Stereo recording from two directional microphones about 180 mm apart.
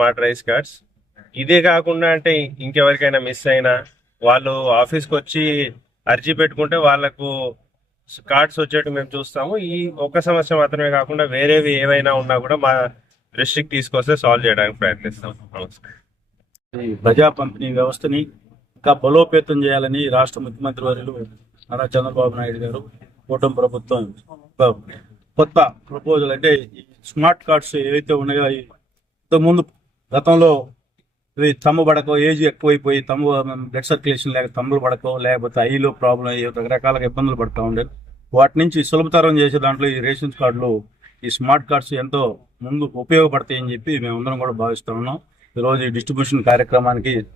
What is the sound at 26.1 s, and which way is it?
A man's voice, 40° right (ahead or behind).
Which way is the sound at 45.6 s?
10° right (ahead or behind).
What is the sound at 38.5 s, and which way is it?
Speech, 10° right (ahead or behind).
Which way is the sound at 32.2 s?
35° right (ahead or behind).